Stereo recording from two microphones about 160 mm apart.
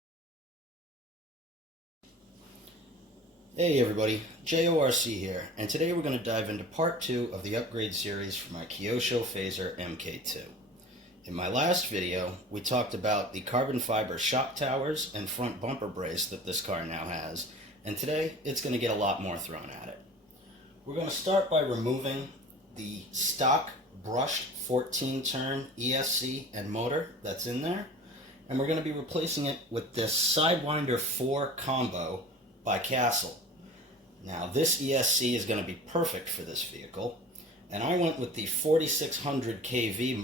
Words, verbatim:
Hey everybody, J O R C here, and today we're going to dive into part two of the upgrade series for my Kyosho Phaser M K two. In my last video, we talked about the carbon fiber shock towers and front bumper brace that this car now has, and today it's going to get a lot more thrown at it. We're going to start by removing the stock brushed fourteen turn E S C and motor that's in there, and we're going to be replacing it with this Sidewinder four combo by Castle. Now this E S C is going to be perfect for this vehicle, and I went with the forty-six hundred K V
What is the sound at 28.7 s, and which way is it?
Speech, 45° right (ahead or behind).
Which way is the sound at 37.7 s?
50° right (ahead or behind).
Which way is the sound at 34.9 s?
50° right (ahead or behind).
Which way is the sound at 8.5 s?
50° right (ahead or behind).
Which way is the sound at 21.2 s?
45° right (ahead or behind).